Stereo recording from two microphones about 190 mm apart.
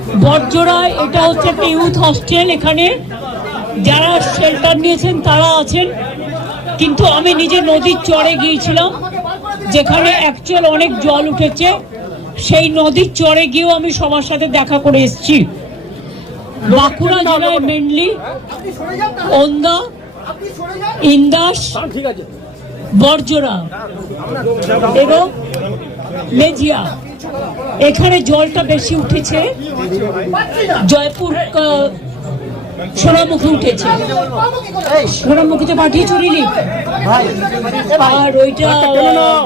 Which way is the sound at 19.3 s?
30° right (ahead or behind).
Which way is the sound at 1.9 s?
25° right (ahead or behind).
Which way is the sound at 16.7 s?
30° right (ahead or behind).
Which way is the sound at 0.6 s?
30° right (ahead or behind).